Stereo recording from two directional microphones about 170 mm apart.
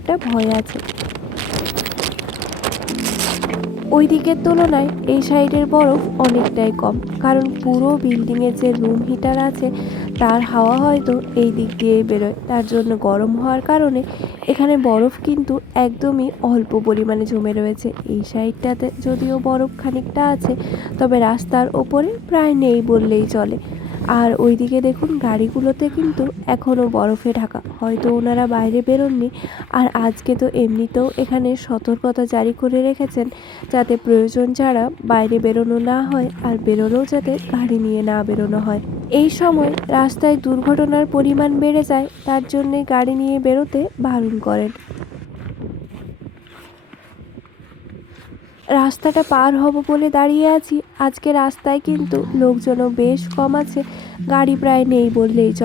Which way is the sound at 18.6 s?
25° left (ahead or behind).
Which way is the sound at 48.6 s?
25° left (ahead or behind).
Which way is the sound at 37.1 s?
25° left (ahead or behind).